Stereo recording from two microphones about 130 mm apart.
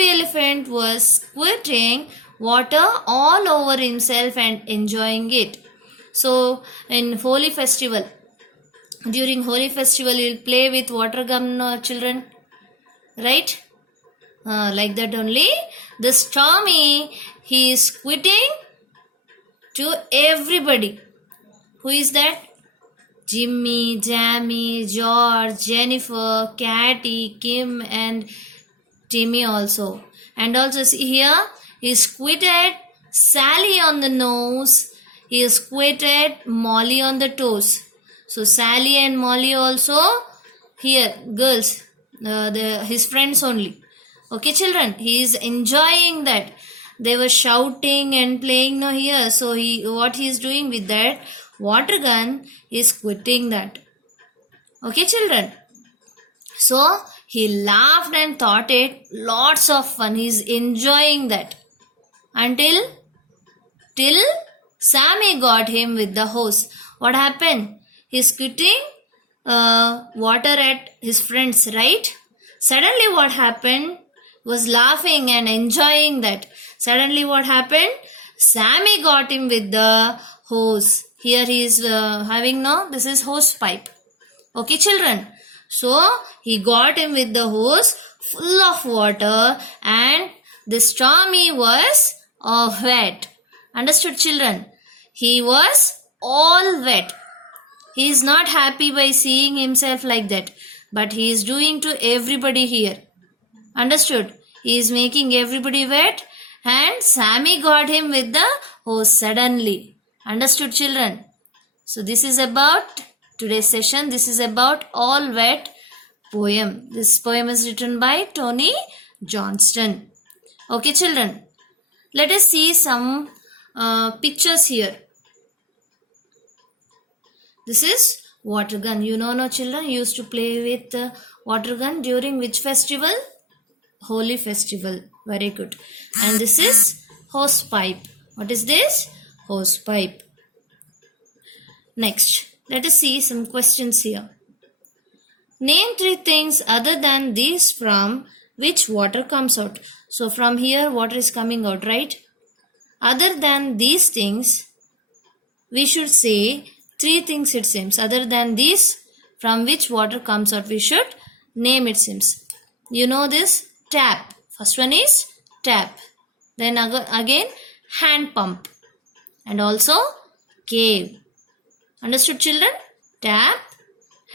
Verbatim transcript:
The elephant was squirting water all over himself and enjoying it. So in Holi festival, during Holi festival you will play with water gun, uh, children, right? Uh, like that only. This Tommy, he is squirting to everybody. Who is that? Jimmy, Jamie, George, Jennifer, Catty, Kim and Timmy also. And also see here, he squirted Sally on the nose. He squirted Molly on the toes. So Sally and Molly also here, girls, uh, the, his friends only. Okay children, he is enjoying that. They were shouting and playing now here. So he, what he is doing with that water gun is squirting that. Okay children. So he laughed and thought it lots of fun. He is enjoying that. Until till Sammy got him with the hose. What happened? He is squirting uh, water at his friends, right? Suddenly what happened? Was laughing and enjoying that. Suddenly what happened? Sammy got him with the hose. Here he is uh, having now, this is hose pipe. Okay children. So he got him with the hose full of water and this Tommy was uh, wet. Understood children? He was all wet. He is not happy by seeing himself like that. But he is doing to everybody here. Understood? He is making everybody wet and Sammy got him with the hose suddenly. Understood children? So this is about today's session. This is about All Wet poem. This poem is written by Tony Johnston. Okay children. Let us see some uh, pictures here. This is water gun. You know no children used to play with uh, water gun during which festival? Holi festival. Very good. And this is hose pipe. What is this? Hose pipe. Next, let us see some questions here. Name three things other than these from which water comes out. So from here water is coming out, right? Other than these things, we should say three things it seems. Other than these from which water comes out, we should name it seems. You know this? Tap. First one is tap. Then again hand pump. And also cave. Understood children? Tap,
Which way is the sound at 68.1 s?
70° right (ahead or behind).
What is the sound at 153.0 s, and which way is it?
A woman's voice, 60° right (ahead or behind).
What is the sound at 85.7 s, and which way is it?
A woman's voice, 65° right (ahead or behind).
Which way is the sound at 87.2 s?
60° right (ahead or behind).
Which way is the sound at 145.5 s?
60° right (ahead or behind).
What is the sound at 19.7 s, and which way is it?
A woman's voice, 60° right (ahead or behind).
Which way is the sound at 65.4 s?
60° right (ahead or behind).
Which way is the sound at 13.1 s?
60° right (ahead or behind).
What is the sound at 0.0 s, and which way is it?
A woman's voice, 60° right (ahead or behind).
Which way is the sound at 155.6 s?
65° right (ahead or behind).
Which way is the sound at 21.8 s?
55° right (ahead or behind).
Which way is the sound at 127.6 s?
55° right (ahead or behind).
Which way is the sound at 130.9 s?
50° right (ahead or behind).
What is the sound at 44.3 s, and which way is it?
A woman's voice, 60° right (ahead or behind).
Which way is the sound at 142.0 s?
60° right (ahead or behind).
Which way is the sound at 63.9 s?
60° right (ahead or behind).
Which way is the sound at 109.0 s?
50° right (ahead or behind).